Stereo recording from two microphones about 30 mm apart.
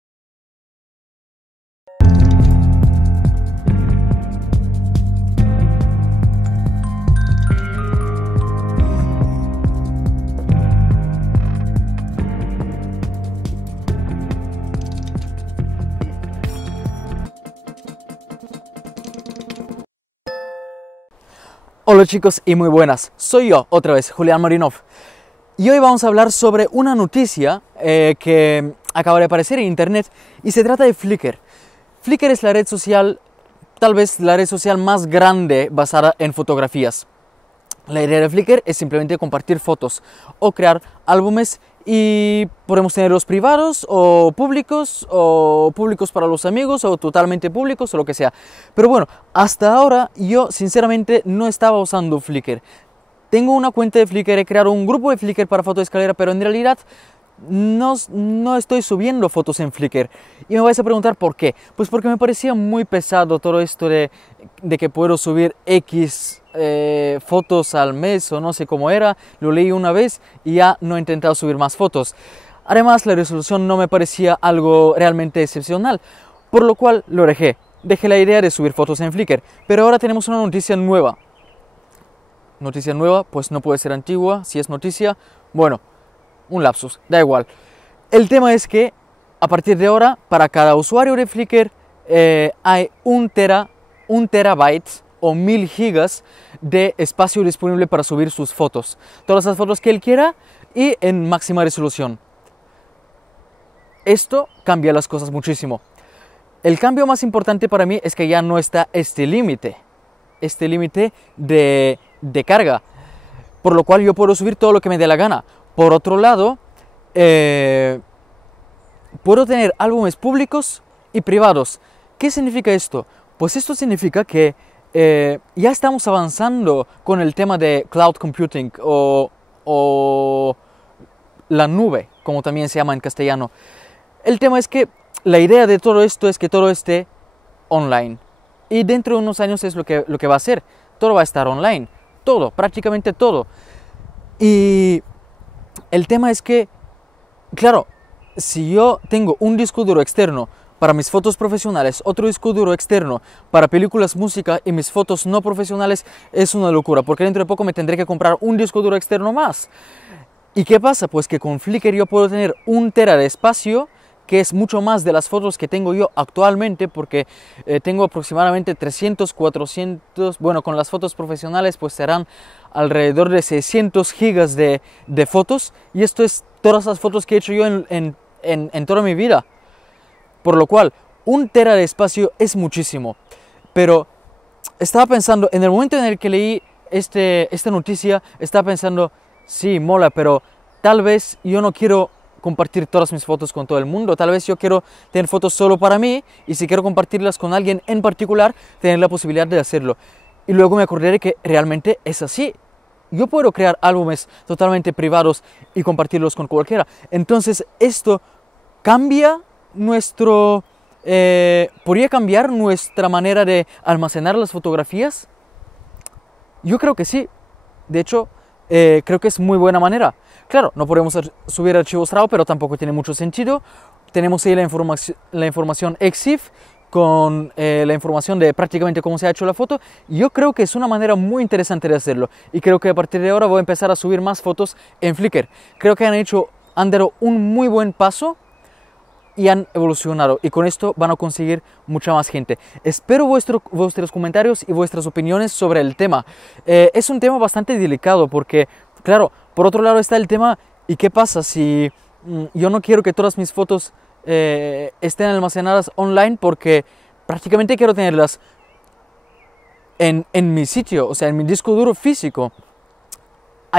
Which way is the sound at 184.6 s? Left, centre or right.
Centre.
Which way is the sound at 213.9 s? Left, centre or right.
Right.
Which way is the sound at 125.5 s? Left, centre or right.
Centre.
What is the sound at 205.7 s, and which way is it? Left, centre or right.
Speech, right.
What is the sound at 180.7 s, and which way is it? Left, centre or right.
Speech, centre.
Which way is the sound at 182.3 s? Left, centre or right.
Centre.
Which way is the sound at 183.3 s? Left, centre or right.
Centre.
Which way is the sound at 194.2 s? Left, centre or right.
Centre.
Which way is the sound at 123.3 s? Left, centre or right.
Right.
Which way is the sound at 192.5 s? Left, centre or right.
Centre.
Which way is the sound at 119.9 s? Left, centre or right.
Centre.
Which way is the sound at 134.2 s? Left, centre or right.
Centre.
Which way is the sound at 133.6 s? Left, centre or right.
Right.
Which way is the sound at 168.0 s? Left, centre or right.
Centre.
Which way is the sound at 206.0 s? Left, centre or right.
Centre.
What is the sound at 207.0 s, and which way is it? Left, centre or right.
Speech, centre.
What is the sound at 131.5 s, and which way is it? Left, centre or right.
Speech, right.